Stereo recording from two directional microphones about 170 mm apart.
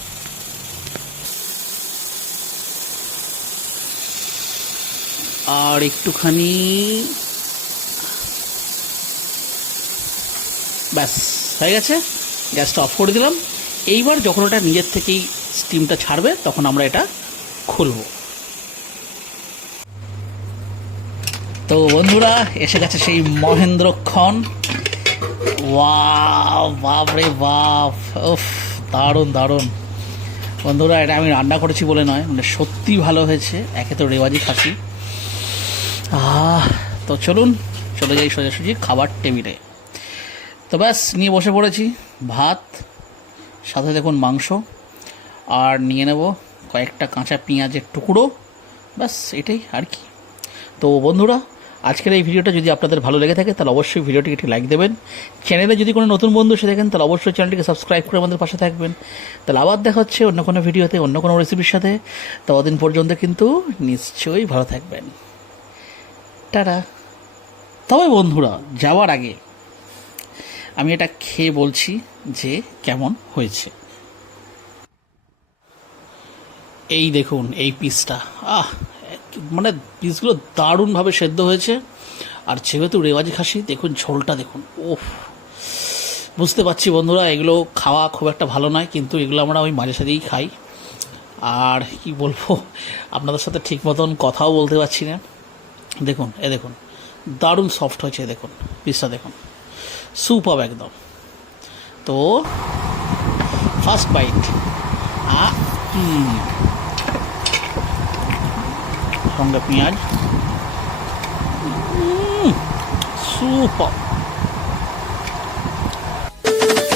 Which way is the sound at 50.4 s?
45° left (ahead or behind).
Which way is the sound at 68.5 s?
50° left (ahead or behind).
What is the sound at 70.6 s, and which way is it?
Speech, 50° left (ahead or behind).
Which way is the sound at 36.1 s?
60° left (ahead or behind).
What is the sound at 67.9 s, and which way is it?
Speech, 35° left (ahead or behind).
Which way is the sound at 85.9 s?
40° left (ahead or behind).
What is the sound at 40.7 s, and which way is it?
A man's voice, 50° left (ahead or behind).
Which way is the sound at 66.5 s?
45° left (ahead or behind).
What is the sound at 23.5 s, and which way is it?
A man's voice, 45° left (ahead or behind).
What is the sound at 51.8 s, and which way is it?
A man's voice, 50° left (ahead or behind).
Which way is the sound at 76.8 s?
45° left (ahead or behind).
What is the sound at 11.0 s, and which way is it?
Speech, 55° left (ahead or behind).